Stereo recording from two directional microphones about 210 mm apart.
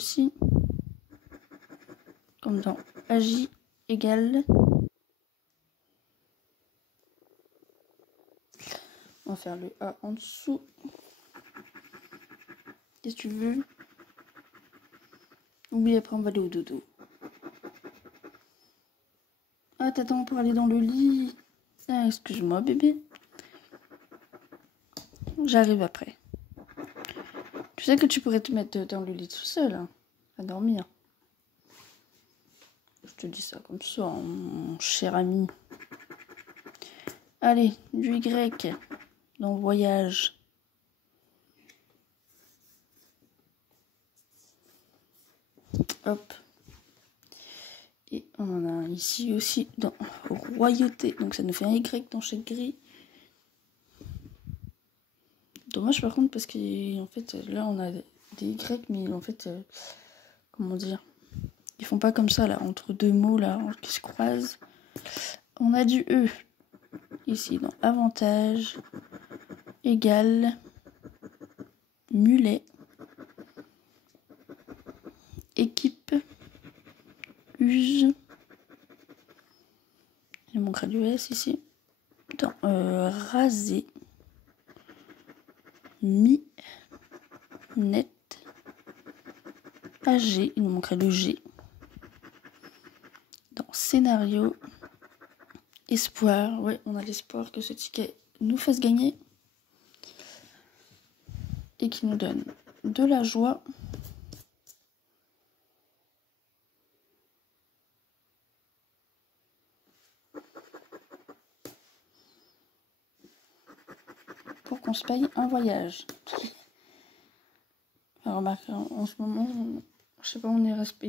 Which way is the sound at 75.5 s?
40° left (ahead or behind).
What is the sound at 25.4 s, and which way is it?
Speech, 45° left (ahead or behind).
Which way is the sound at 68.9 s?
15° left (ahead or behind).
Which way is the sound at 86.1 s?
40° left (ahead or behind).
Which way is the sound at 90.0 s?
45° left (ahead or behind).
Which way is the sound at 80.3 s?
40° left (ahead or behind).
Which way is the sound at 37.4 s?
40° left (ahead or behind).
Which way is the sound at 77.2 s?
40° left (ahead or behind).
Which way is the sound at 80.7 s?
40° left (ahead or behind).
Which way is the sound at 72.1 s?
35° left (ahead or behind).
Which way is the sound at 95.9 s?
40° left (ahead or behind).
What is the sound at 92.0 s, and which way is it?
Scratch, 10° left (ahead or behind).